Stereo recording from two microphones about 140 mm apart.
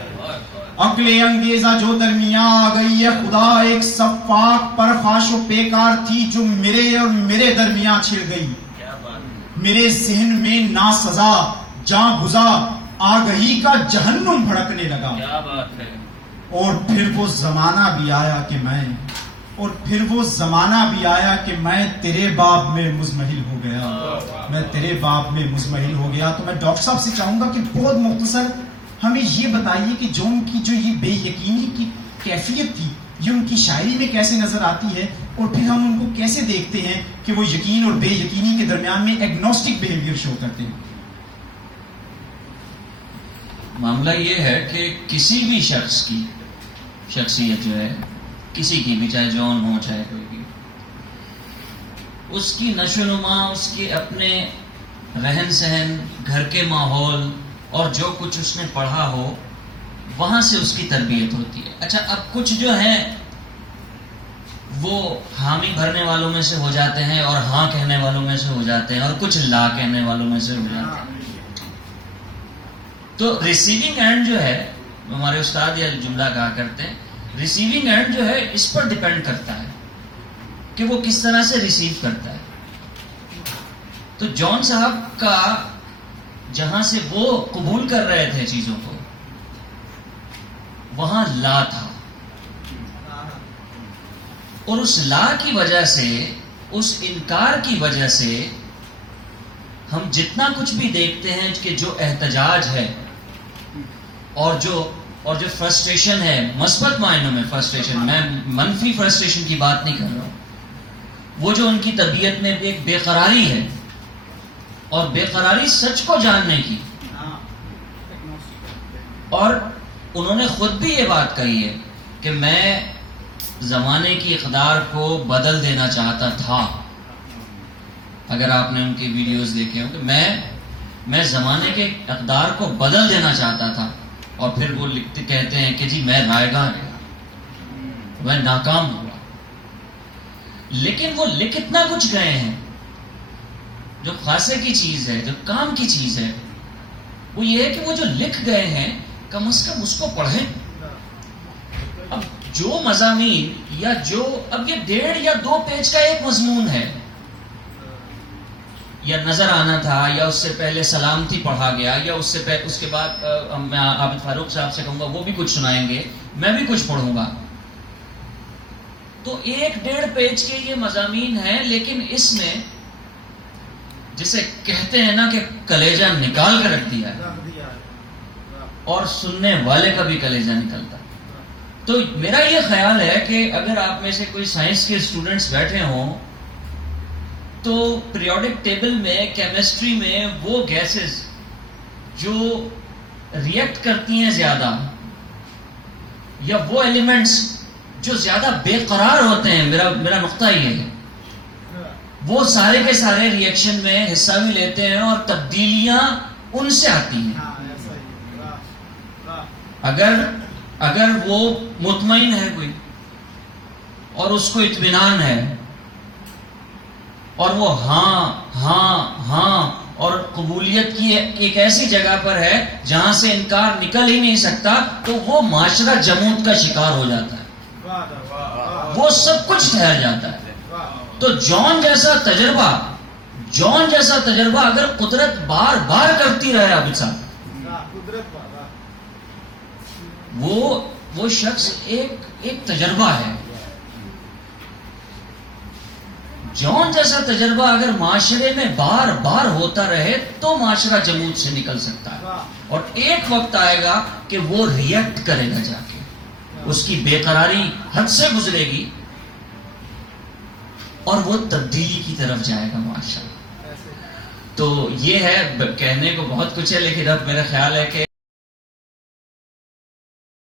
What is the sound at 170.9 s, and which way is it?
A man's voice, 30° right (ahead or behind).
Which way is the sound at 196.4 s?
30° right (ahead or behind).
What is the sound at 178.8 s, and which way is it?
A man's voice, 30° right (ahead or behind).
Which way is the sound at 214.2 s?
30° right (ahead or behind).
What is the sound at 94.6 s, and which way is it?
A man's voice, 30° right (ahead or behind).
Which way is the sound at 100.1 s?
30° right (ahead or behind).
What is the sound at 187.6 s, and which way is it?
Speech, 30° right (ahead or behind).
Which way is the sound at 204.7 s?
30° right (ahead or behind).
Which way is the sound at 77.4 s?
30° right (ahead or behind).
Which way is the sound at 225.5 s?
30° right (ahead or behind).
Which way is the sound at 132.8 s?
30° right (ahead or behind).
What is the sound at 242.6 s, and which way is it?
A man's voice, 30° right (ahead or behind).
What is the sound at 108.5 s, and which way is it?
A man's voice, 30° right (ahead or behind).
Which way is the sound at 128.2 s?
30° right (ahead or behind).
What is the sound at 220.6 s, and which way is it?
Speech, 30° right (ahead or behind).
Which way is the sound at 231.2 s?
30° right (ahead or behind).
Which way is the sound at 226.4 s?
25° right (ahead or behind).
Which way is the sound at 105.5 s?
30° right (ahead or behind).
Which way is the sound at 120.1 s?
30° right (ahead or behind).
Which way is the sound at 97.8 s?
30° right (ahead or behind).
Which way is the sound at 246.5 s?
30° right (ahead or behind).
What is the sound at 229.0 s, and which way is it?
A man's voice, 30° right (ahead or behind).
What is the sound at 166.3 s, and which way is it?
A man's voice, 30° right (ahead or behind).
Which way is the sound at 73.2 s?
30° right (ahead or behind).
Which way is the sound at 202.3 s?
30° right (ahead or behind).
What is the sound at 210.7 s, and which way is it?
Speech, 30° right (ahead or behind).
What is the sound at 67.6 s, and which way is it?
A man's voice, 30° right (ahead or behind).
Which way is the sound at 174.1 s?
30° right (ahead or behind).